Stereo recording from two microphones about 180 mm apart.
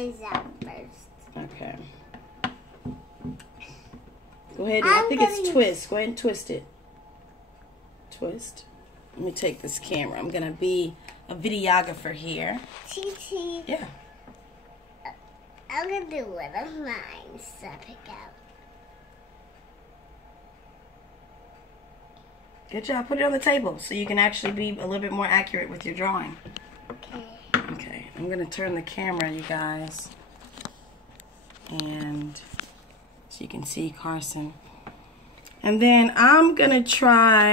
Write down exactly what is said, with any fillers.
out first. Okay. Go ahead. And, I think it's twist. Go ahead and twist it. Twist. Let me take this camera. I'm gonna be a videographer here. T T. Yeah. I'm gonna do one of mine. So pick out. Good job. Put it on the table so you can actually be a little bit more accurate with your drawing. Okay. Okay. I'm gonna turn the camera, you guys, and so you can see Carson. And then I'm gonna try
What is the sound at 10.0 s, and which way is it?
Speech, 35° left (ahead or behind).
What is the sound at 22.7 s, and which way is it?
Speech, 20° left (ahead or behind).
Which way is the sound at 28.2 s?
25° left (ahead or behind).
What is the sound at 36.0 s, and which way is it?
Speech, 25° left (ahead or behind).